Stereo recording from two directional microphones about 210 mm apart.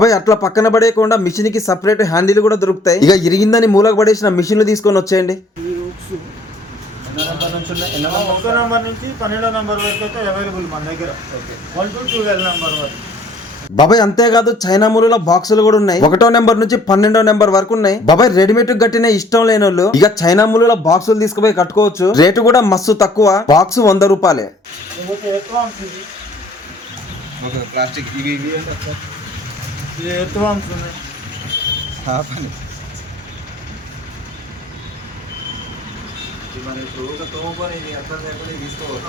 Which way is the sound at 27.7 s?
50° right (ahead or behind).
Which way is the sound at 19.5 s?
15° left (ahead or behind).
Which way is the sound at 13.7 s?
20° left (ahead or behind).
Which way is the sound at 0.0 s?
15° left (ahead or behind).